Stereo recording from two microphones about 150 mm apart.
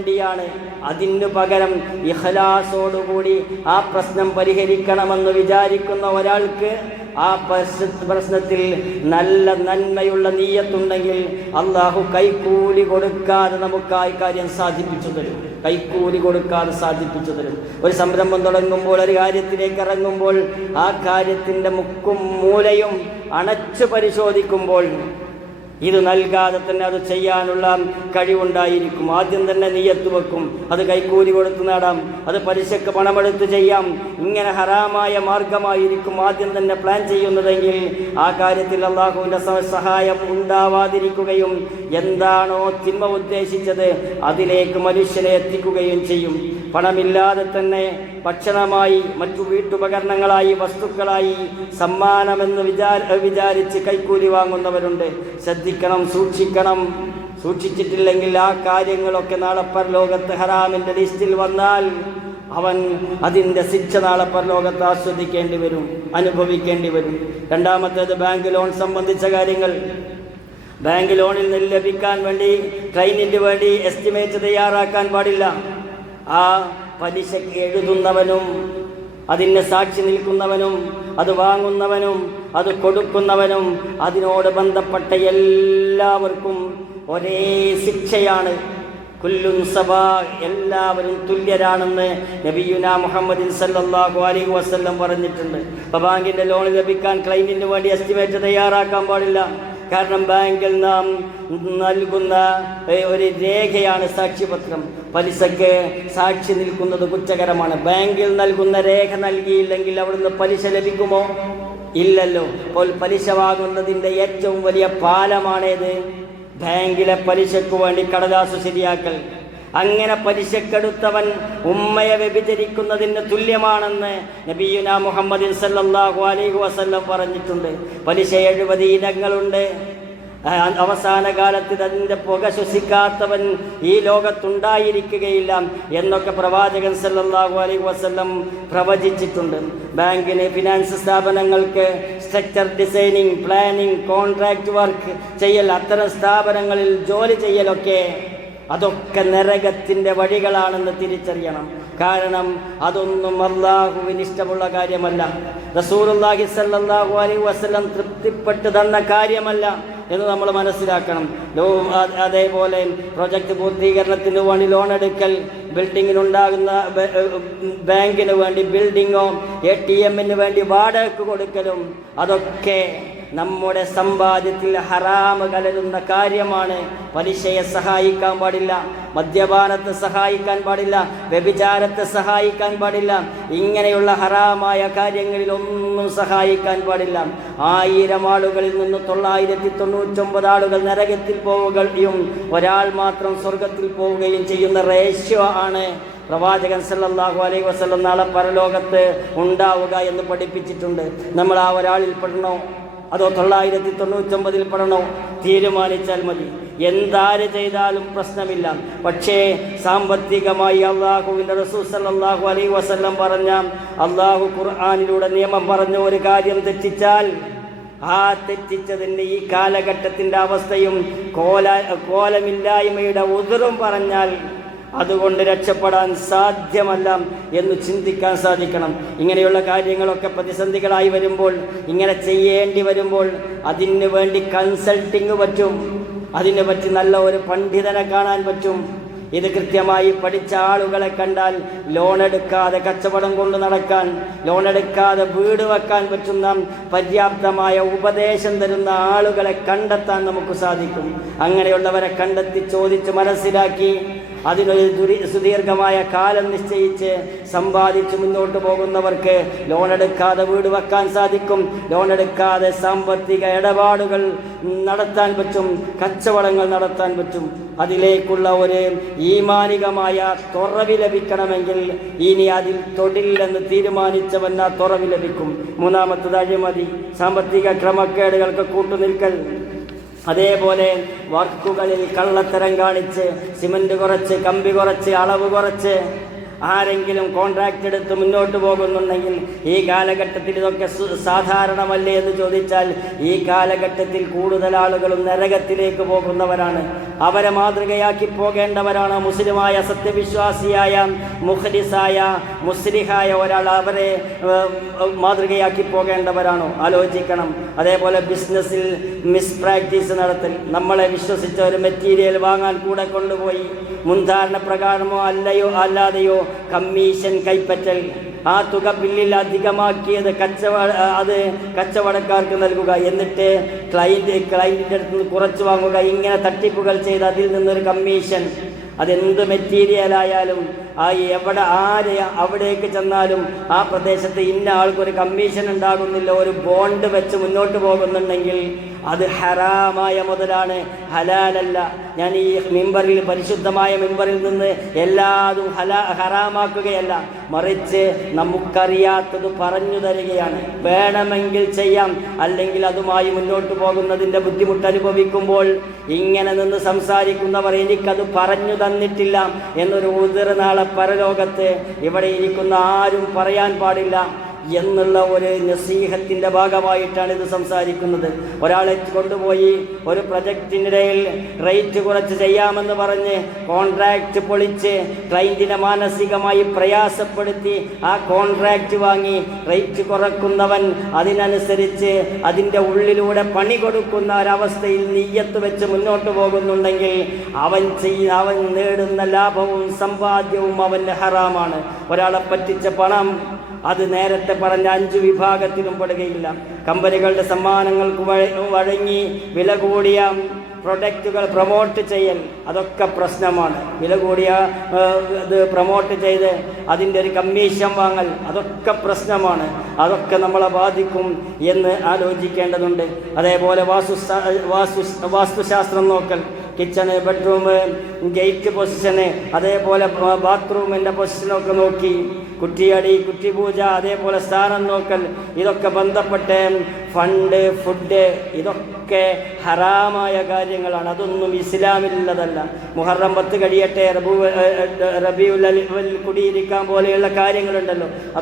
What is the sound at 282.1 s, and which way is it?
A man's voice, 15° left (ahead or behind).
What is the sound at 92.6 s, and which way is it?
A man's voice, 10° left (ahead or behind).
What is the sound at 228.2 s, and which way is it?
A man's voice, 25° left (ahead or behind).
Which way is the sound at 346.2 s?
15° left (ahead or behind).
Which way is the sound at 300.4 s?
15° left (ahead or behind).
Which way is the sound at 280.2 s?
15° left (ahead or behind).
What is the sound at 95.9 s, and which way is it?
A man's voice, 10° left (ahead or behind).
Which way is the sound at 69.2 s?
25° left (ahead or behind).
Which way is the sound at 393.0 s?
10° left (ahead or behind).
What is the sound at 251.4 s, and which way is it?
A man's voice, 20° left (ahead or behind).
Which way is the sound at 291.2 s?
15° left (ahead or behind).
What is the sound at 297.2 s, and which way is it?
A man's voice, 15° left (ahead or behind).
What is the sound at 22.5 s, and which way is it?
A man's voice, 25° left (ahead or behind).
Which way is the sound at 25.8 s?
15° left (ahead or behind).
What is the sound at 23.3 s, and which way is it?
A man's voice, 20° left (ahead or behind).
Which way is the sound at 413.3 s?
20° left (ahead or behind).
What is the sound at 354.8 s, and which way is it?
A man's voice, 15° left (ahead or behind).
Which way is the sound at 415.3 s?
25° left (ahead or behind).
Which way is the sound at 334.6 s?
10° left (ahead or behind).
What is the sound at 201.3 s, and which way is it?
A man's voice, 20° left (ahead or behind).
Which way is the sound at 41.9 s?
20° left (ahead or behind).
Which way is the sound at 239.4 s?
20° left (ahead or behind).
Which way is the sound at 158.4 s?
20° left (ahead or behind).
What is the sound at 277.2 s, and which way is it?
A man's voice, 15° left (ahead or behind).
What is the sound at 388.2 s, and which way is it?
A man's voice, 15° left (ahead or behind).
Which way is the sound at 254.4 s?
25° left (ahead or behind).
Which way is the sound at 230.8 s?
25° left (ahead or behind).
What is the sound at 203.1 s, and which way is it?
A man's voice, 20° left (ahead or behind).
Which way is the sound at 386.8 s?
20° left (ahead or behind).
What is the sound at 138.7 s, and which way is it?
A man's voice, 15° left (ahead or behind).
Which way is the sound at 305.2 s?
10° left (ahead or behind).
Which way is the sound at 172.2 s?
20° left (ahead or behind).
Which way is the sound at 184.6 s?
15° left (ahead or behind).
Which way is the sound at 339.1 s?
20° left (ahead or behind).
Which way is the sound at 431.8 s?
15° left (ahead or behind).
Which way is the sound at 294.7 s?
15° left (ahead or behind).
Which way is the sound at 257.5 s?
20° left (ahead or behind).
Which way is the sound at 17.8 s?
25° left (ahead or behind).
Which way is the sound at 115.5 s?
20° left (ahead or behind).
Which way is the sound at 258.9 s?
20° left (ahead or behind).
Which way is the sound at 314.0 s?
15° left (ahead or behind).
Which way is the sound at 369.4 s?
15° left (ahead or behind).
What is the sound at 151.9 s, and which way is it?
A man's voice, 25° left (ahead or behind).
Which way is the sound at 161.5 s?
25° left (ahead or behind).